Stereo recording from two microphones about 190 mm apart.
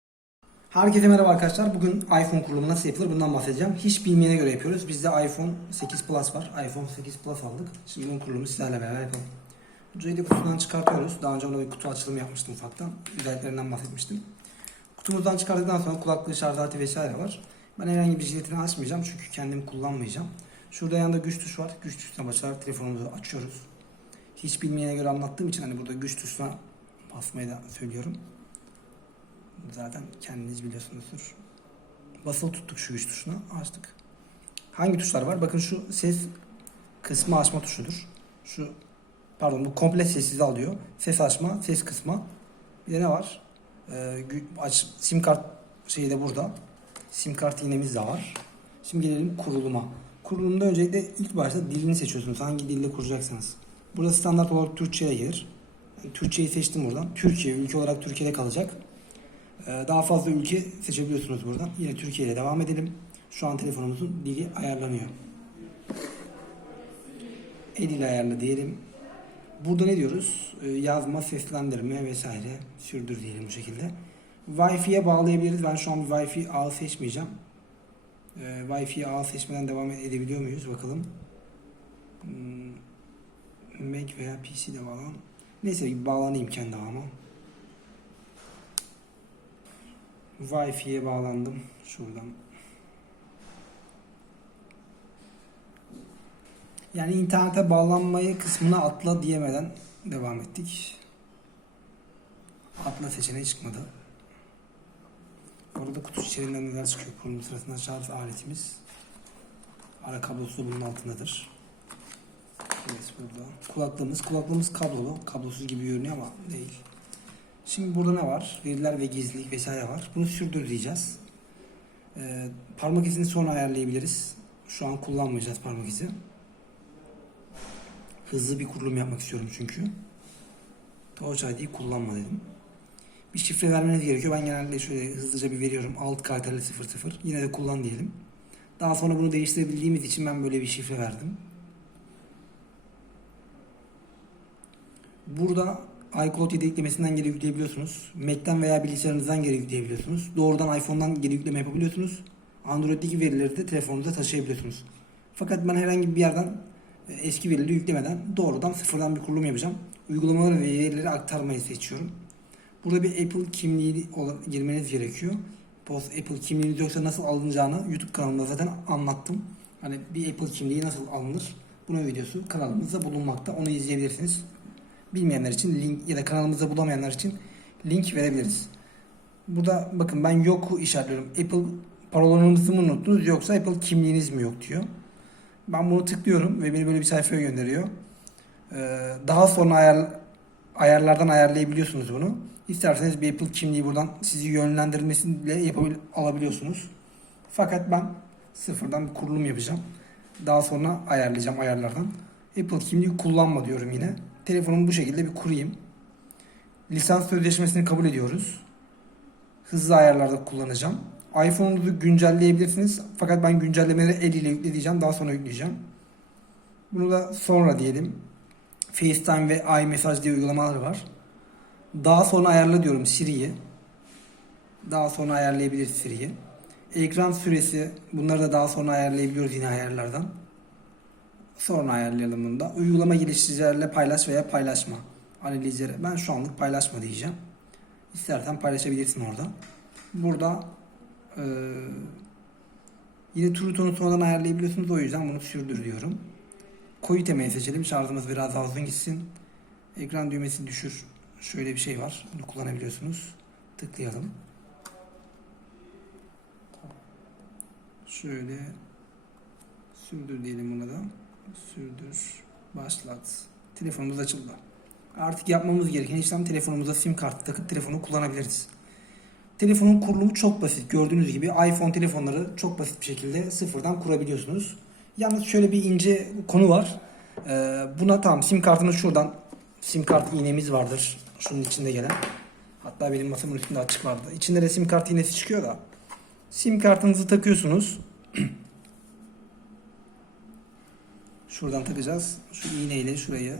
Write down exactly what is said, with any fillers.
Herkese merhaba arkadaşlar. Bugün iPhone kurulumu nasıl yapılır bundan bahsedeceğim. Hiç bilmeyene göre yapıyoruz. Bizde iPhone sekiz Plus var. iPhone sekiz Plus aldık. Şimdi bunun kurulumu sizlerle beraber yapalım. U S B kutusundan çıkartıyoruz. Daha önce ona bir kutu açılımı yapmıştım ufaktan. Özelliklerinden bahsetmiştim. Kutumuzdan çıkardıktan sonra kulaklığı, şarj aleti vesaire var. Ben herhangi bir jiletini açmayacağım çünkü kendim kullanmayacağım. Şurada yanında güç tuşu var. Güç tuşuna basarak telefonumuzu açıyoruz. Hiç bilmeyene göre anlattığım için hani burada güç tuşuna basmayı da söylüyorum. Zaten kendiniz biliyorsunuzdur. Basılı tuttuk şu güç tuşuna, açtık. Hangi tuşlar var? Bakın şu ses kısmı açma tuşudur. Şu pardon bu komple sessiz alıyor. Ses açma, ses kısma. Bir de ne var? Ee, aç, sim kart şeyi de burada. Sim kart iğnemiz de var. Şimdi gelelim kuruluma. Kurulumda öncelikle ilk başta dilini seçiyorsunuz. Hangi dilde kuracaksınız. Burada standart olarak Türkçe'ye gelir. Yani Türkçeyi seçtim buradan. Türkiye, ülke olarak Türkiye'de kalacak. Daha fazla ülke seçebiliyorsunuz buradan. Yine Türkiye ile devam edelim. Şu an telefonumuzun dili ayarlanıyor. E-dili ayarla diyelim. Burada ne diyoruz? Yazma, seslendirme vesaire. Sürdür diyelim bu şekilde. Wi-Fi'ye bağlayabiliriz. Ben şu an bir Wi-Fi ağı seçmeyeceğim. Wi-Fi ağı seçmeden devam edebiliyor muyuz? Bakalım. Mac veya P C'de bağlan. Neyse bağlanayım kendi ağıma. Wi-Fi'ye bağlandım. Şuradan. Yani internete bağlanmayı kısmına atla diyemeden devam ettik. Atla seçeneği çıkmadı. Orada kutu içeriğinden neler çıkıyor? Kurulum sırasında şarj aletimiz. Ara kablosu bunun altındadır. Evet burada. Kulaklığımız. Kulaklığımız kablolu. Kablosuz gibi görünüyor ama değil. Şimdi burada ne var? Veriler ve gizlilik vesaire var. Bunu sürdür diyeceğiz. Ee, parmak izini sonra ayarlayabiliriz. Şu an kullanmayacağız parmak izi. Hızlı bir kurulum yapmak istiyorum çünkü. Touch I D'yi kullanma dedim. Bir şifre vermeniz gerekiyor. Ben genelde şöyle hızlıca bir veriyorum. Alt karakterli sıfır sıfır. Yine de kullan diyelim. Daha sonra bunu değiştirebildiğimiz için ben böyle bir şifre verdim. Burada iCloud yedi yüklemesinden geri yükleyebiliyorsunuz. Mac'ten veya bilgisayarınızdan geri yükleyebiliyorsunuz. Doğrudan iPhone'dan geri yükleme yapabiliyorsunuz. Android'deki verileri de telefonunuza taşıyabiliyorsunuz. Fakat ben herhangi bir yerden eski verileri yüklemeden doğrudan sıfırdan bir kurulum yapacağım. Uygulamaları ve verileri aktarmayı seçiyorum. Burada bir Apple kimliği girmeniz gerekiyor. Post Apple kimliğiniz yoksa nasıl alınacağını YouTube kanalımda zaten anlattım. Hani bir Apple kimliği nasıl alınır? Bunun videosu kanalımızda bulunmakta. Onu izleyebilirsiniz. Bilmeyenler için link ya da kanalımızda bulamayanlar için link verebiliriz. Burada bakın ben yok'u işaretliyorum. Apple parolanızı mı unuttunuz yoksa Apple kimliğiniz mi yok diyor. Ben bunu tıklıyorum ve beni böyle bir sayfaya gönderiyor. Ee, daha sonra ayar, ayarlardan ayarlayabiliyorsunuz bunu. İsterseniz bir Apple kimliği buradan sizi yönlendirmesiyle yapabil- alabiliyorsunuz. Fakat ben sıfırdan bir kurulum yapacağım. Daha sonra ayarlayacağım ayarlardan. Apple kimliği kullanma diyorum yine. Telefonumu bu şekilde bir kurayım. Lisans sözleşmesini kabul ediyoruz. Hızlı ayarlarda kullanacağım. iPhone'unuzu güncelleyebilirsiniz. Fakat ben güncellemeleri el ile yükleyeceğim. Daha sonra yükleyeceğim. Bunu da sonra diyelim. FaceTime ve iMessage diye uygulamalar var. Daha sonra ayarla diyorum Siri'yi. Daha sonra ayarlayabiliriz Siri'yi. Ekran süresi. Bunları da daha sonra ayarlayabiliyoruz yine ayarlardan. Sonra ayarlayalım bunu da. Uygulama geliştiricilerle paylaş veya paylaşma. Analizleri. Ben şu anlık paylaşma diyeceğim. İstersen paylaşabilirsin orada. Burada e, yine True Tone'u sonradan ayarlayabiliyorsunuz. O yüzden bunu sürdür diyorum. Koyu temayı seçelim. Şarjımız biraz daha uzun gitsin. Ekran düğmesi düşür. Şöyle bir şey var. Bunu kullanabiliyorsunuz. Tıklayalım. Şöyle sürdür diyelim buna da. Sürdür. Başlat. Telefonumuz açıldı. Artık yapmamız gereken işlem telefonumuza sim kartı takıp telefonu kullanabiliriz. Telefonun kurulumu çok basit. Gördüğünüz gibi iPhone telefonları çok basit bir şekilde sıfırdan kurabiliyorsunuz. Yalnız şöyle bir ince konu var. Ee, buna tamam sim kartını şuradan sim kart iğnemiz vardır. Şunun içinde gelen. Hatta benim masamın üstünde açık vardı. İçinde de sim kart iğnesi çıkıyor da. Sim kartınızı takıyorsunuz. Şuradan takacağız. Şu iğneyle şurayı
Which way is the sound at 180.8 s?
50° right (ahead or behind).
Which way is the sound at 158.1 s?
45° right (ahead or behind).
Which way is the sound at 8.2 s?
60° right (ahead or behind).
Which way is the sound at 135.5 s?
50° right (ahead or behind).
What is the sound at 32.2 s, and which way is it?
A man's voice, 60° right (ahead or behind).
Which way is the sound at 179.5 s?
70° right (ahead or behind).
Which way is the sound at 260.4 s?
55° right (ahead or behind).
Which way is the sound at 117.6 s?
50° right (ahead or behind).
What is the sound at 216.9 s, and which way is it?
A man's voice, 60° right (ahead or behind).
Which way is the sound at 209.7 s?
55° right (ahead or behind).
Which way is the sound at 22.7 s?
60° right (ahead or behind).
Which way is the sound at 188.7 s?
55° right (ahead or behind).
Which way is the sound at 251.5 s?
55° right (ahead or behind).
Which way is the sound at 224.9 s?
60° right (ahead or behind).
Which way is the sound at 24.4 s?
60° right (ahead or behind).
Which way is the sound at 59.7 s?
45° right (ahead or behind).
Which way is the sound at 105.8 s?
50° right (ahead or behind).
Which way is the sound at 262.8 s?
55° right (ahead or behind).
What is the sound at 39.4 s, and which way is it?
A man's voice, 55° right (ahead or behind).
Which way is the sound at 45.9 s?
55° right (ahead or behind).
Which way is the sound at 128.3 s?
45° right (ahead or behind).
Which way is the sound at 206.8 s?
55° right (ahead or behind).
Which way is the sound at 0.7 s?
55° right (ahead or behind).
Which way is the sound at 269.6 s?
50° right (ahead or behind).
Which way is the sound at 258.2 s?
60° right (ahead or behind).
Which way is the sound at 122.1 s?
45° right (ahead or behind).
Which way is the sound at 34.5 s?
60° right (ahead or behind).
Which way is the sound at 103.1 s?
55° right (ahead or behind).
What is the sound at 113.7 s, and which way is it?
Speech, 45° right (ahead or behind).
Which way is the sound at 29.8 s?
55° right (ahead or behind).